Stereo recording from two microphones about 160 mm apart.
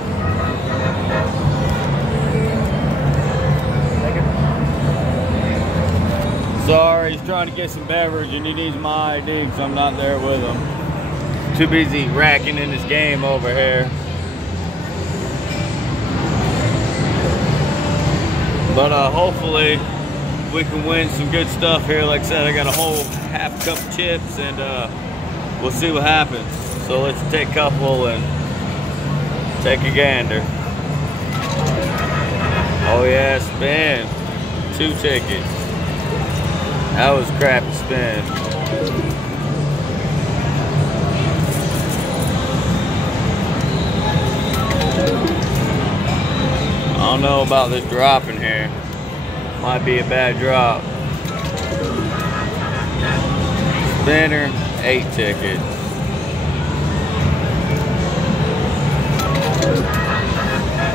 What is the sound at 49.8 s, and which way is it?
Speech, 5° left (ahead or behind).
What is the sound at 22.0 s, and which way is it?
Speech, 20° right (ahead or behind).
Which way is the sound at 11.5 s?
5° right (ahead or behind).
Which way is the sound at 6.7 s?
50° right (ahead or behind).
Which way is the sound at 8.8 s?
35° right (ahead or behind).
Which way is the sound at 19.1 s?
10° right (ahead or behind).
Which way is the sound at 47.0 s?
10° left (ahead or behind).